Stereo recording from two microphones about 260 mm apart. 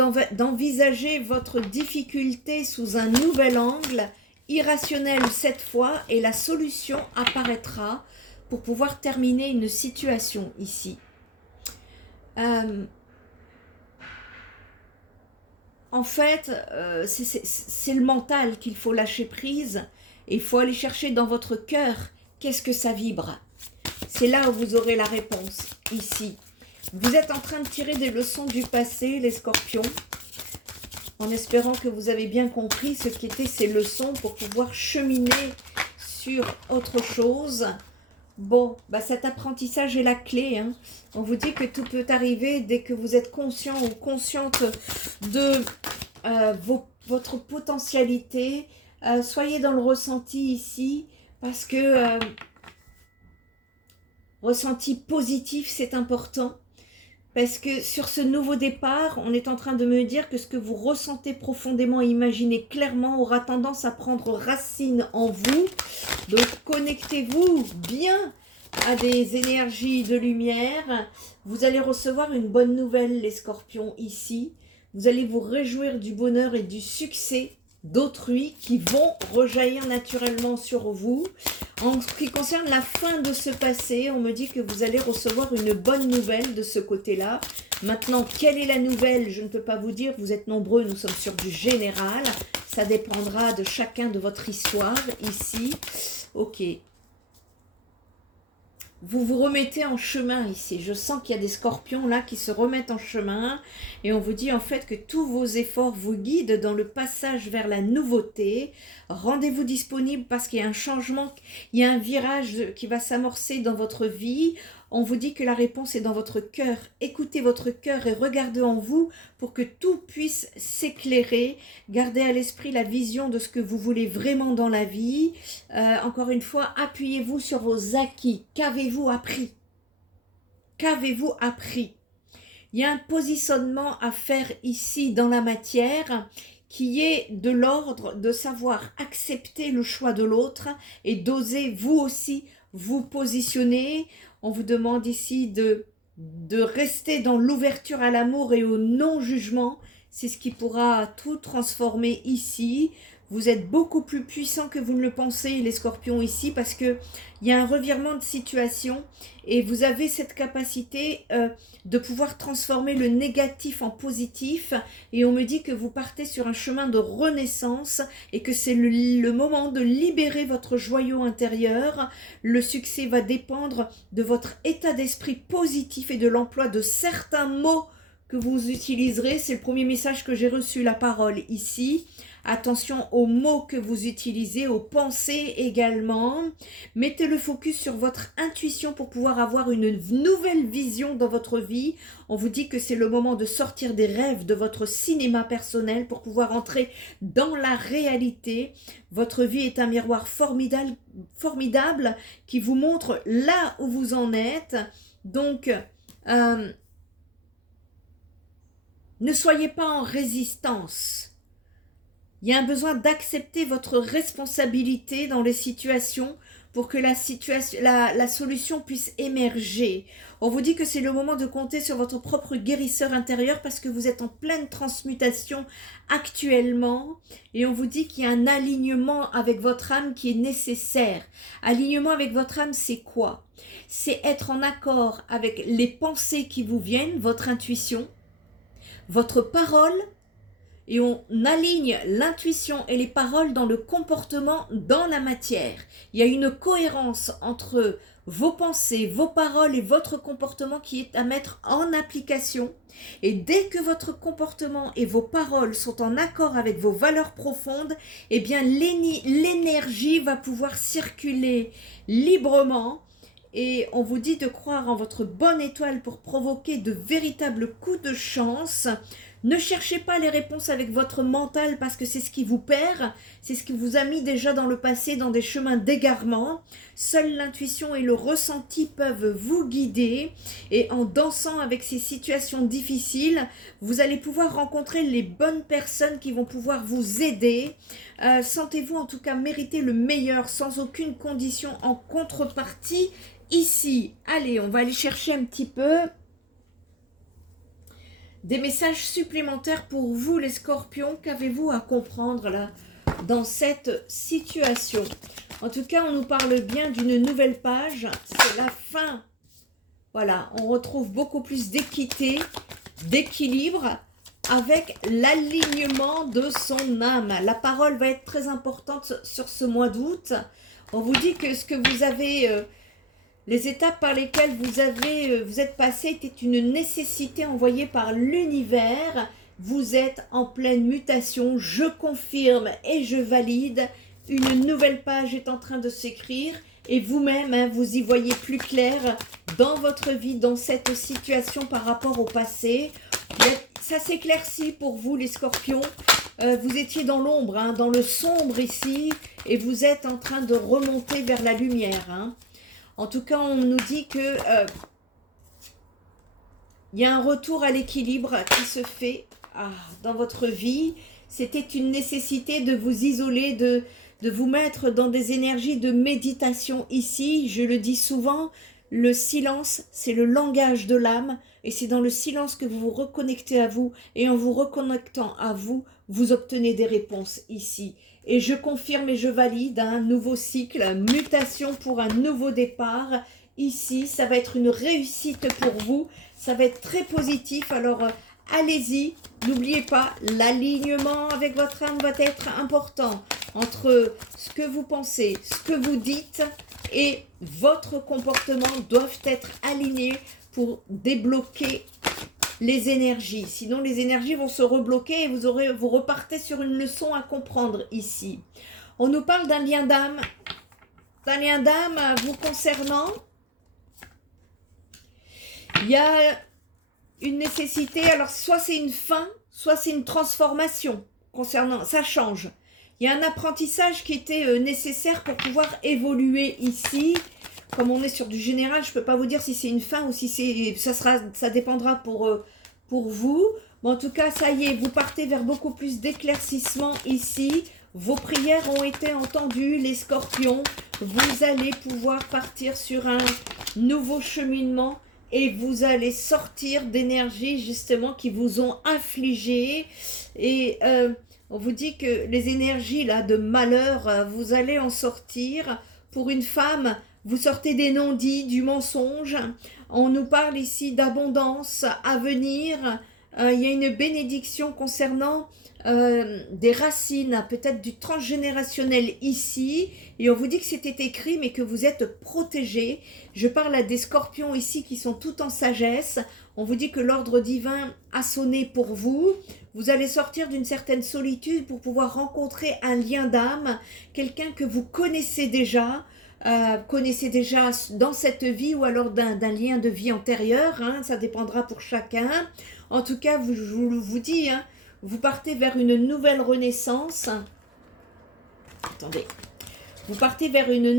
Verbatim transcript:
d'envisager votre difficulté sous un nouvel angle, irrationnel cette fois, et la solution apparaîtra pour pouvoir terminer une situation ici. Euh, en fait, euh, c'est le mental qu'il faut lâcher prise, et il faut aller chercher dans votre cœur qu'est-ce que ça vibre. C'est là où vous aurez la réponse, ici. Vous êtes en train de tirer des leçons du passé, les scorpions, en espérant que vous avez bien compris ce qu'étaient ces leçons pour pouvoir cheminer sur autre chose. Bon, bah cet apprentissage est la clé. Hein. On vous dit que tout peut arriver dès que vous êtes conscient ou consciente de euh, vos, votre potentialité. Euh, soyez dans le ressenti ici, parce que euh, ressenti positif, c'est important. Parce que sur ce nouveau départ, on est en train de me dire que ce que vous ressentez profondément et imaginez clairement aura tendance à prendre racine en vous. Donc connectez-vous bien à des énergies de lumière. Vous allez recevoir une bonne nouvelle, les scorpions, ici. Vous allez vous réjouir du bonheur et du succès d'autrui qui vont rejaillir naturellement sur vous. En ce qui concerne la fin de ce passé, on me dit que vous allez recevoir une bonne nouvelle de ce côté-là. Maintenant, quelle est la nouvelle? Je ne peux pas vous dire, vous êtes nombreux, nous sommes sur du général. Ça dépendra de chacun de votre histoire ici. Ok. Vous vous remettez en chemin ici. Je sens qu'il y a des scorpions là qui se remettent en chemin. Et on vous dit en fait que tous vos efforts vous guident dans le passage vers la nouveauté. Rendez-vous disponible parce qu'il y a un changement, il y a un virage qui va s'amorcer dans votre vie. On vous dit que la réponse est dans votre cœur. Écoutez votre cœur et regardez en vous pour que tout puisse s'éclairer. Gardez à l'esprit la vision de ce que vous voulez vraiment dans la vie. Euh, encore une fois, appuyez-vous sur vos acquis. Qu'avez-vous appris? Qu'avez-vous appris? Il y a un positionnement à faire ici dans la matière qui est de l'ordre de savoir accepter le choix de l'autre et d'oser vous aussi vous positionner. On vous demande ici de, de rester dans l'ouverture à l'amour et au non-jugement. C'est ce qui pourra tout transformer ici. Vous êtes beaucoup plus puissant que vous ne le pensez, les scorpions, ici, parce qu'il y a un revirement de situation et vous avez cette capacité euh, de pouvoir transformer le négatif en positif. Et on me dit que vous partez sur un chemin de renaissance et que c'est le, le moment de libérer votre joyau intérieur. Le succès va dépendre de votre état d'esprit positif et de l'emploi de certains mots que vous utiliserez. C'est le premier message que j'ai reçu, la parole ici. Attention aux mots que vous utilisez, aux pensées également. Mettez le focus sur votre intuition pour pouvoir avoir une nouvelle vision dans votre vie. On vous dit que c'est le moment de sortir des rêves de votre cinéma personnel pour pouvoir entrer dans la réalité. Votre vie est un miroir formidable, formidable qui vous montre là où vous en êtes. Donc, euh, ne soyez pas en résistance. Il y a un besoin d'accepter votre responsabilité dans les situations pour que la, situation, la, la solution puisse émerger. On vous dit que c'est le moment de compter sur votre propre guérisseur intérieur parce que vous êtes en pleine transmutation actuellement. Et on vous dit qu'il y a un alignement avec votre âme qui est nécessaire. Alignement avec votre âme, c'est quoi? C'est être en accord avec les pensées qui vous viennent, votre intuition, votre parole, et on aligne l'intuition et les paroles dans le comportement, dans la matière. Il y a une cohérence entre vos pensées, vos paroles et votre comportement qui est à mettre en application. Et dès que votre comportement et vos paroles sont en accord avec vos valeurs profondes, eh bien l'énergie va pouvoir circuler librement. et on vous dit de croire en votre bonne étoile pour provoquer de véritables coups de chance. Ne cherchez pas les réponses avec votre mental parce que c'est ce qui vous perd, c'est ce qui vous a mis déjà dans le passé dans des chemins d'égarement. Seule l'intuition et le ressenti peuvent vous guider et en dansant avec ces situations difficiles, vous allez pouvoir rencontrer les bonnes personnes qui vont pouvoir vous aider. Euh, sentez-vous en tout cas mériter le meilleur sans aucune condition en contrepartie ici. Allez, on va aller chercher un petit peu des messages supplémentaires pour vous les scorpions. Qu'avez-vous à comprendre là dans cette situation? En tout cas, on nous parle bien d'une nouvelle page. C'est la fin. Voilà, on retrouve beaucoup plus d'équité, d'équilibre avec l'alignement de son âme. La parole va être très importante sur ce mois d'août. On vous dit que ce que vous avez... Euh, Les étapes par lesquelles vous, avez, vous êtes passé étaient une nécessité envoyée par l'univers. Vous êtes en pleine mutation. Je confirme et je valide. Une nouvelle page est en train de s'écrire. Et vous-même, hein, vous y voyez plus clair dans votre vie, dans cette situation par rapport au passé. Ça s'éclaircit pour vous les scorpions. Euh, vous étiez dans l'ombre, hein, dans le sombre ici. Et vous êtes en train de remonter vers la lumière, hein. En tout cas, on nous dit que euh, y a un retour à l'équilibre qui se fait ah, dans votre vie. C'était une nécessité de vous isoler, de, de vous mettre dans des énergies de méditation ici. Je le dis souvent, le silence, c'est le langage de l'âme. Et c'est dans le silence que vous vous reconnectez à vous. Et en vous reconnectant à vous, vous obtenez des réponses ici. Et je confirme et je valide un nouveau cycle, mutation pour un nouveau départ. Ici, ça va être une réussite pour vous. Ça va être très positif. Alors, euh, allez-y. N'oubliez pas, l'alignement avec votre âme va être important. Entre ce que vous pensez, ce que vous dites et votre comportement doivent être alignés pour débloquer les énergies. Sinon, les énergies vont se rebloquer et vous, aurez, vous repartez sur une leçon à comprendre ici. On nous parle d'un lien d'âme. D'un lien d'âme vous concernant. Il y a une nécessité. Alors, soit c'est une fin, soit c'est une transformation concernant. Ça change. Il y a un apprentissage qui était nécessaire pour pouvoir évoluer ici. Comme on est sur du général, je ne peux pas vous dire si c'est une fin ou si c'est, ça sera, ça dépendra pour, pour vous. Mais en tout cas, ça y est, vous partez vers beaucoup plus d'éclaircissement ici. Vos prières ont été entendues, les scorpions. Vous allez pouvoir partir sur un nouveau cheminement et vous allez sortir d'énergies justement qui vous ont affligé. Et euh, on vous dit que les énergies là de malheur, vous allez en sortir. Pour une femme, vous sortez des non-dits, du mensonge. On nous parle ici d'abondance à venir. Euh, il y a une bénédiction concernant euh, des racines, peut-être du transgénérationnel ici. Et on vous dit que c'était écrit, mais que vous êtes protégés. Je parle à des scorpions ici qui sont tout en sagesse. On vous dit que l'ordre divin a sonné pour vous. Vous allez sortir d'une certaine solitude pour pouvoir rencontrer un lien d'âme, quelqu'un que vous connaissez déjà. Euh, connaissez déjà dans cette vie ou alors d'un d'un lien de vie antérieur, hein, ça dépendra pour chacun. En tout cas, vous, je vous, vous dis, hein, vous partez vers une nouvelle renaissance. Attendez, vous partez vers une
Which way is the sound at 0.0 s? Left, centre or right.
Left.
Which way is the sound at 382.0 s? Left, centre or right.
Left.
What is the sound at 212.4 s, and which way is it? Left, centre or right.
Speech, left.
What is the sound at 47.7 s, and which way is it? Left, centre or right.
Speech, left.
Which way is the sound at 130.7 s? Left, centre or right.
Left.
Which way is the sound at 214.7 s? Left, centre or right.
Left.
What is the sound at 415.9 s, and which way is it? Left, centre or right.
A woman's voice, left.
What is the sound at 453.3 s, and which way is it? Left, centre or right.
A woman's voice, left.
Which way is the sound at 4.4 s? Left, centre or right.
Left.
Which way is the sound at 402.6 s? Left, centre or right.
Left.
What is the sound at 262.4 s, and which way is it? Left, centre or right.
Speech, left.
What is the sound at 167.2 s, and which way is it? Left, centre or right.
Speech, left.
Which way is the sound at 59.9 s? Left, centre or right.
Left.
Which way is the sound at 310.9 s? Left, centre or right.
Left.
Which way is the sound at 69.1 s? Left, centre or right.
Left.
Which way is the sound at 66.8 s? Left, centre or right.
Left.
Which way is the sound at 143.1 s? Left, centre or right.
Left.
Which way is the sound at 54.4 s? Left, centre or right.
Left.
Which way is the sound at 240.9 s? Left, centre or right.
Left.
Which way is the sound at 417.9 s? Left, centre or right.
Left.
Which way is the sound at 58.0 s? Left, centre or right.
Left.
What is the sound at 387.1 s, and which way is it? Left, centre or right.
Speech, left.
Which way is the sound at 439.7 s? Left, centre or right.
Left.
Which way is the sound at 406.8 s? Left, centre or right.
Left.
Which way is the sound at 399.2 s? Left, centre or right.
Left.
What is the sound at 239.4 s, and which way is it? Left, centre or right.
A woman's voice, left.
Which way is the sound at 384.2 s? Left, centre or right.
Left.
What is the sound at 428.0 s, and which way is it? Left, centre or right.
A woman's voice, left.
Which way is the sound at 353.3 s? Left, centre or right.
Left.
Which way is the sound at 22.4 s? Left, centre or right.
Left.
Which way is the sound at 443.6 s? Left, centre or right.
Left.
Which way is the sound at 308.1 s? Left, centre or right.
Centre.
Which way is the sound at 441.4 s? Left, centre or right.
Left.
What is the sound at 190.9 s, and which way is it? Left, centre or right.
Speech, left.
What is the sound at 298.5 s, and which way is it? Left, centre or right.
A woman's voice, left.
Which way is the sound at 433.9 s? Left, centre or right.
Left.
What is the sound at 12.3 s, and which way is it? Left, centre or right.
Speech, left.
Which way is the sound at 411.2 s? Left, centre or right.
Left.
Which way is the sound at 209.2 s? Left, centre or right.
Left.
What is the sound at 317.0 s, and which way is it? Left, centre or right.
A woman's voice, left.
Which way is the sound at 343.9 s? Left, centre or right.
Left.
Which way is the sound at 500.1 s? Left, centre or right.
Left.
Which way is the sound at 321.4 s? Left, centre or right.
Left.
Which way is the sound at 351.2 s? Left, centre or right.
Left.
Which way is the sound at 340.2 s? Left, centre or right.
Left.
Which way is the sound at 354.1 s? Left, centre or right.
Left.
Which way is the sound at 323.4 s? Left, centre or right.
Left.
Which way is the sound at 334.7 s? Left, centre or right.
Left.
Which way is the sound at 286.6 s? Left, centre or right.
Left.